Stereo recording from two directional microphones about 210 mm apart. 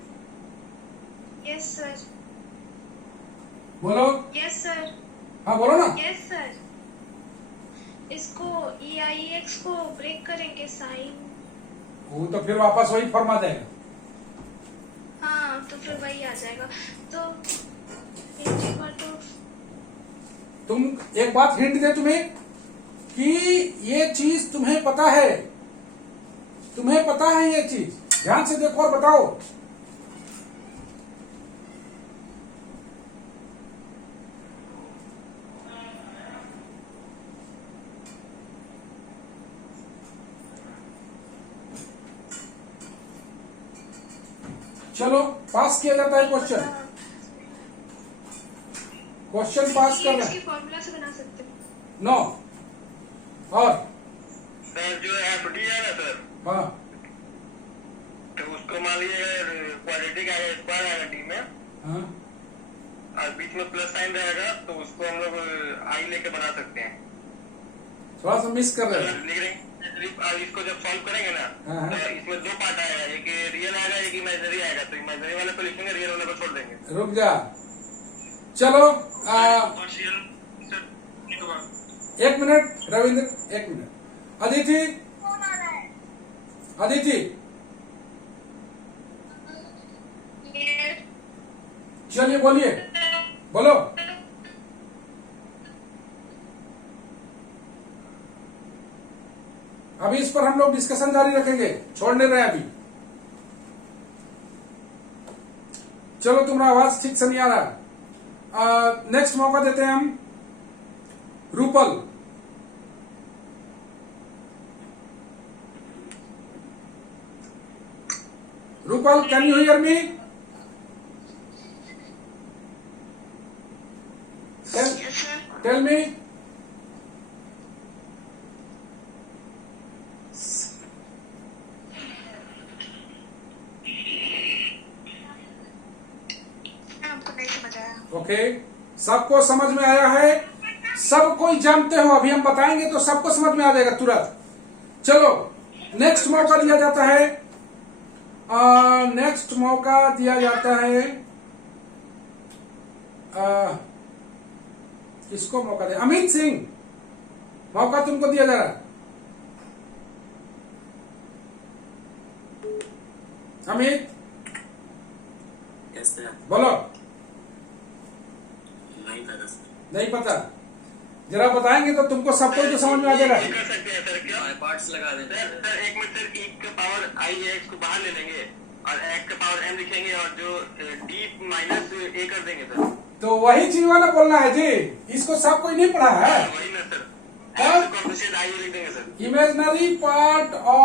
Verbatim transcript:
Yes sir. बोलो। Yes sir. हाँ बोलो ना। Yes sir. इसको ई आई एक्स को ब्रेक करेंगे साइन। वो तो फिर वापस वही फॉर्म आ जाएगा। हाँ तो फिर वही आ जाएगा। तो तुम एक बात हिंट दे तुम्हें कि ये चीज तुम्हें पता है, तुम्हें पता है ये चीज, ध्यान से देखो और बताओ। चलो पास किया जाता है क्वेश्चन, क्वेश्चन पास कर रहे हैं। फॉर्मूला से बना सकते हैं। नो और सर जो एफ डी है ना सर, हाँ तो उसको मान लीजिए क्वाड्रेटिक आएगा स्क्वायर आएगा डी में, हाँ और बीच में प्लस साइन रहेगा तो उसको हम लोग आई लेके बना सकते हैं। थोड़ा सा मिस कर रहे हैं लिख रहे हैं। इसको जब सॉल्व करेंगे ना तो इसमें दो पार्ट आएगा, एक रियल आएगा एक इमेजिनरी आएगा, तो इमेजिनरी वाले को लिखेंगे, रियल वाले को छोड़ देंगे। रुक जा, चलो आ, एक मिनट रविंद्र, एक मिनट। अदिति, अदिति चलिए बोलिए, बोलो। अभी इस पर हम लोग डिस्कशन जारी रखेंगे, छोड़ नहीं रहे अभी। चलो तुम्हारा आवाज ठीक से नहीं आ रहा। नेक्स्ट मौका देते हैं हम Rupal. Rupal can you hear me? Tell me. Okay okay. सबको समझ में आया है? सब कोई जानते हो, अभी हम बताएंगे तो सबको समझ में आ जाएगा तुरंत। चलो नेक्स्ट मौका दिया जाता है, नेक्स्ट मौका दिया जाता है आ, किसको मौका दे? अमित सिंह, मौका तुमको दिया जा रहा है। अमित yes, बोलो। नहीं पता, नहीं पता, जरा बताएंगे तो तुमको सबको तो समझ में आ जाएगा। कर सकते हैं सर, क्या पार्ट्स लगा देते हैं सर। एक मिनट सर, ई का पावर आई एक्स को बाहर ले लेंगे और एक्स का पावर एम लिखेंगे और जो डी माइनस ए कर देंगे सर। तो वही चीज वाला बोलना है जी, इसको सब कोई नहीं पढ़ा है। वही ना सर, इमेजिनरी पार्ट ऑफ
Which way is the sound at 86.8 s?
15° right (ahead or behind).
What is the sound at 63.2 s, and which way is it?
A man's voice, 55° left (ahead or behind).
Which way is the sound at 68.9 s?
55° left (ahead or behind).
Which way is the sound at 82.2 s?
15° right (ahead or behind).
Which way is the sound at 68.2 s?
15° right (ahead or behind).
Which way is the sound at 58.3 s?
55° left (ahead or behind).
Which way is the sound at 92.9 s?
55° left (ahead or behind).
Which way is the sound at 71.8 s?
55° left (ahead or behind).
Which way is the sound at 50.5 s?
50° left (ahead or behind).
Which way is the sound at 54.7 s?
55° left (ahead or behind).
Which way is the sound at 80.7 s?
55° left (ahead or behind).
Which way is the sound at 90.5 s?
50° left (ahead or behind).